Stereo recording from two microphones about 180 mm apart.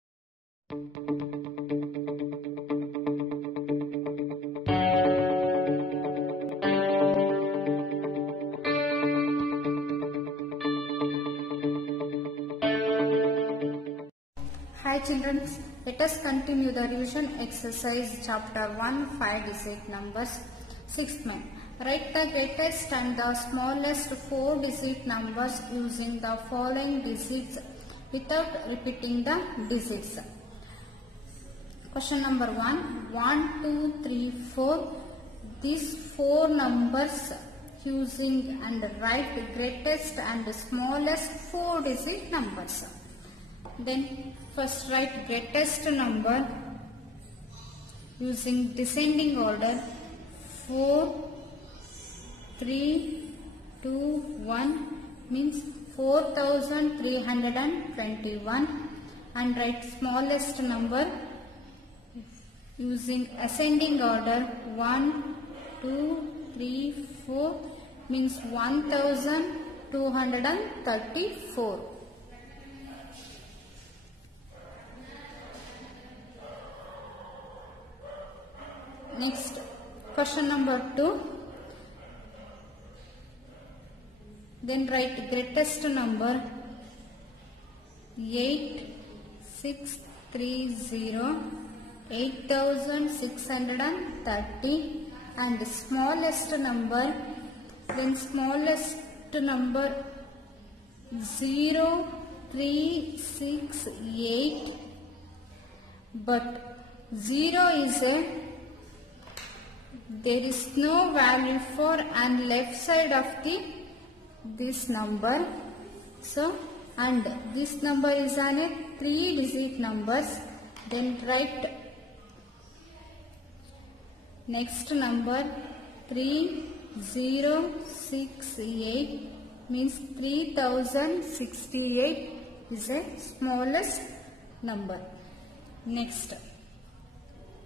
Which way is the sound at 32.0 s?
25° left (ahead or behind).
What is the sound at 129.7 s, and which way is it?
A woman's voice, 25° left (ahead or behind).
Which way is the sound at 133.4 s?
20° left (ahead or behind).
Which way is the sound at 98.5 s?
30° left (ahead or behind).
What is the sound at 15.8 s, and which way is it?
A woman's voice, 20° left (ahead or behind).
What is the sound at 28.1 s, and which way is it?
A woman's voice, 20° left (ahead or behind).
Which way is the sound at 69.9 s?
25° left (ahead or behind).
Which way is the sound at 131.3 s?
10° left (ahead or behind).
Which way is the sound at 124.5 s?
25° left (ahead or behind).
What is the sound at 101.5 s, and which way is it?
A woman's voice, 25° left (ahead or behind).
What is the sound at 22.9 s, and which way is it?
A woman's voice, 25° left (ahead or behind).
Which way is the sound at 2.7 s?
Centre (ahead or behind).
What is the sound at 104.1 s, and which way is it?
A woman's voice, 25° left (ahead or behind).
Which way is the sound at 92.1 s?
30° left (ahead or behind).